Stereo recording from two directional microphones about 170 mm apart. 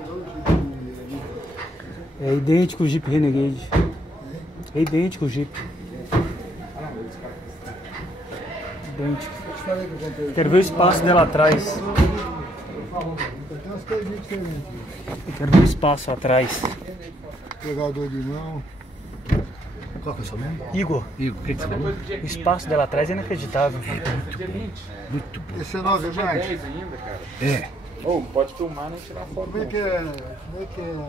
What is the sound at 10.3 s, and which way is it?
Speech, 35° left (ahead or behind).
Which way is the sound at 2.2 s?
20° left (ahead or behind).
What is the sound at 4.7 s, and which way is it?
Speech, 25° left (ahead or behind).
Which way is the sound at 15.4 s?
20° left (ahead or behind).